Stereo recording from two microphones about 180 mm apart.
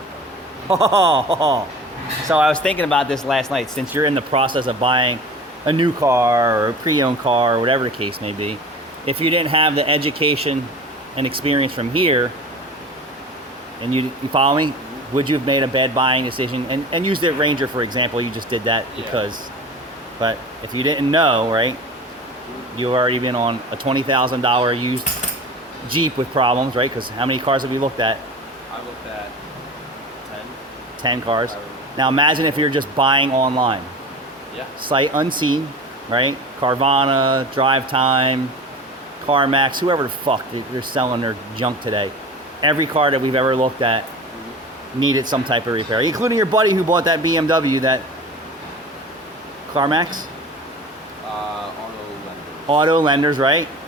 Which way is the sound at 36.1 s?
25° right (ahead or behind).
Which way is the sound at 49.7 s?
25° right (ahead or behind).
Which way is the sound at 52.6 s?
25° right (ahead or behind).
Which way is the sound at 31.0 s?
25° right (ahead or behind).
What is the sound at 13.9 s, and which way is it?
Speech, 30° right (ahead or behind).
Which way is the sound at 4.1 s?
30° right (ahead or behind).